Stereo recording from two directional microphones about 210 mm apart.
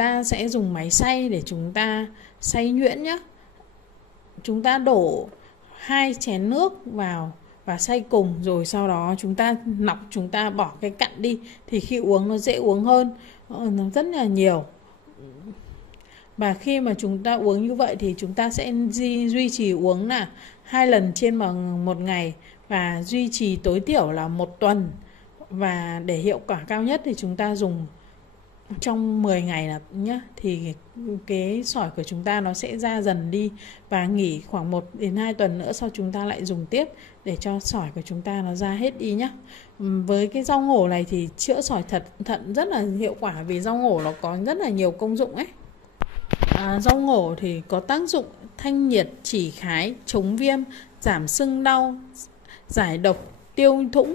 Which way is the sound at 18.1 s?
35° left (ahead or behind).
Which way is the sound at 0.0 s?
35° left (ahead or behind).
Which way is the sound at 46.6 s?
30° left (ahead or behind).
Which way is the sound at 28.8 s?
35° left (ahead or behind).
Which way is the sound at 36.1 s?
35° left (ahead or behind).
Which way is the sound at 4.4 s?
35° left (ahead or behind).